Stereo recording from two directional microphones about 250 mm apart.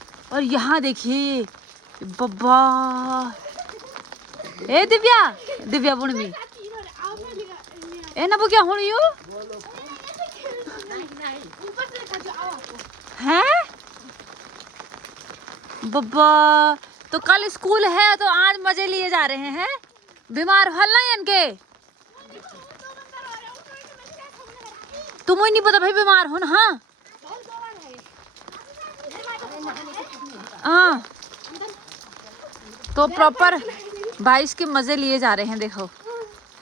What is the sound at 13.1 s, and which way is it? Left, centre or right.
Speech, centre.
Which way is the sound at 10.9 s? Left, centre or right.
Right.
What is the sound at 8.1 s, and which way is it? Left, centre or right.
Speech, centre.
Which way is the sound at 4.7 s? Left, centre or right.
Centre.